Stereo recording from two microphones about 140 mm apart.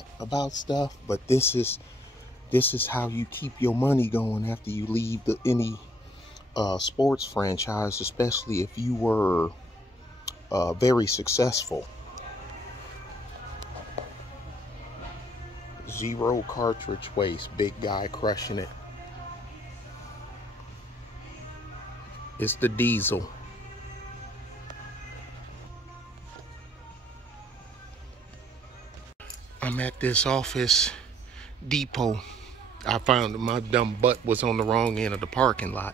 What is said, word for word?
about stuff, but this is this is how you keep your money going after you leave the any uh, sports franchise, especially if you were uh, very successful. Zero cartridge waste, big guy crushing it. It's the diesel. I'm at this Office Depot. I found my dumb butt was on the wrong end of the parking lot.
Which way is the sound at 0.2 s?
25° left (ahead or behind).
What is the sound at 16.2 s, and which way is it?
Speech, 25° left (ahead or behind).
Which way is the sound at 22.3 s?
15° left (ahead or behind).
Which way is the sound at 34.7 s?
5° left (ahead or behind).